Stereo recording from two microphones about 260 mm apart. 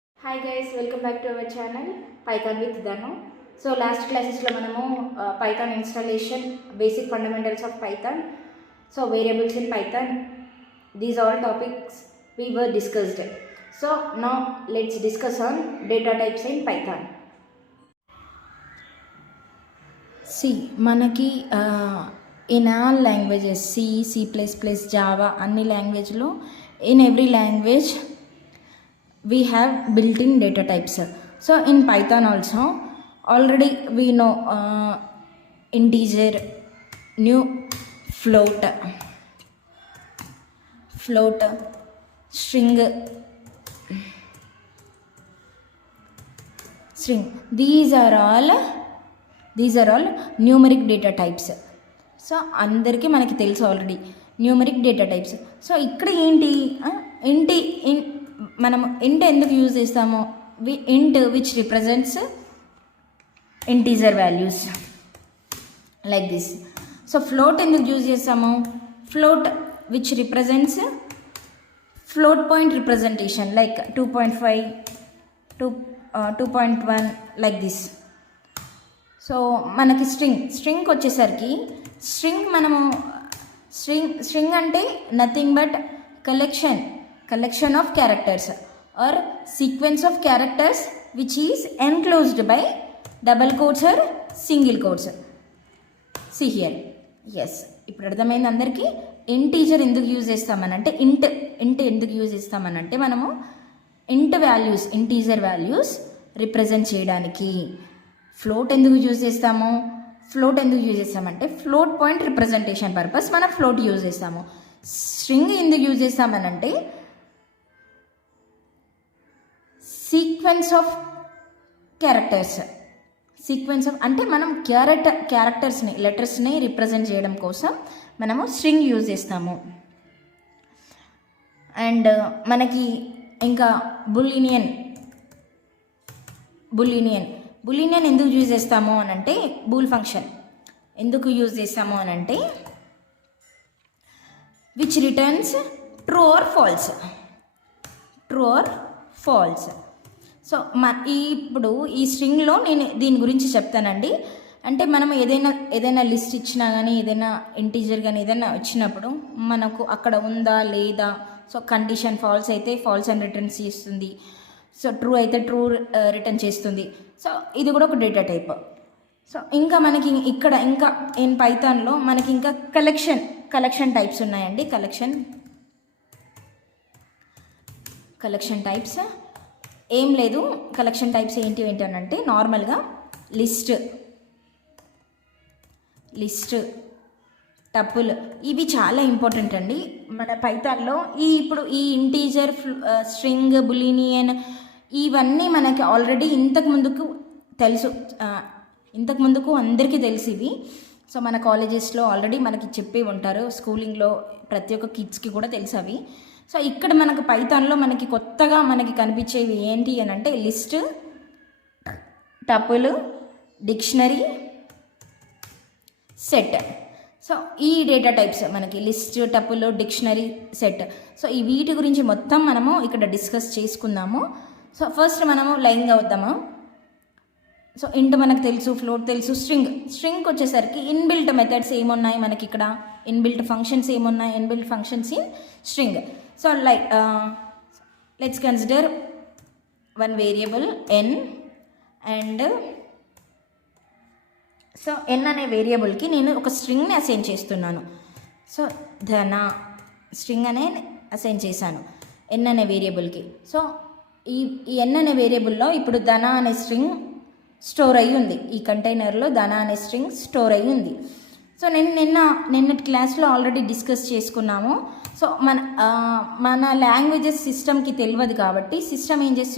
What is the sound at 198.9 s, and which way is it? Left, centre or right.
A woman's voice, centre.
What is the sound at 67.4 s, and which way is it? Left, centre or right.
A woman's voice, centre.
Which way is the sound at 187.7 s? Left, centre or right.
Left.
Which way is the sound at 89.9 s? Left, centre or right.
Centre.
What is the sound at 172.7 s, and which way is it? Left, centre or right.
A woman's voice, centre.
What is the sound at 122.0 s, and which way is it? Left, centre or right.
A woman's voice, centre.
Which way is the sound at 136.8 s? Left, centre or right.
Centre.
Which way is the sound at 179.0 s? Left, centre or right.
Left.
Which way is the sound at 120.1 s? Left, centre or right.
Centre.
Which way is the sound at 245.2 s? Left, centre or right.
Left.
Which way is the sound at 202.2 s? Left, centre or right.
Centre.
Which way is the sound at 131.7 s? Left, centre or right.
Centre.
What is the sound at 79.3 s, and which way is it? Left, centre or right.
A woman's voice, centre.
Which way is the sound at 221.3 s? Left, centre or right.
Centre.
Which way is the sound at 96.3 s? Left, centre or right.
Centre.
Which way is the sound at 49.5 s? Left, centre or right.
Centre.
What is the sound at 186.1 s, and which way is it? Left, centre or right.
A woman's voice, centre.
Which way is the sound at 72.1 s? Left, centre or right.
Centre.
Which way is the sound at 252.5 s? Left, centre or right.
Centre.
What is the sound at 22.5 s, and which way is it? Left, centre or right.
A woman's voice, centre.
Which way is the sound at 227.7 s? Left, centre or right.
Centre.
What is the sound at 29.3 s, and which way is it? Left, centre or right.
A woman's voice, centre.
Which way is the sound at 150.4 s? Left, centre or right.
Left.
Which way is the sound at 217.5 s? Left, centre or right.
Centre.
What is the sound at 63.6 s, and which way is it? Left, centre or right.
A woman's voice, centre.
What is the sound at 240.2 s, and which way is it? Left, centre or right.
A woman's voice, left.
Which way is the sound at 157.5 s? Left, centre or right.
Centre.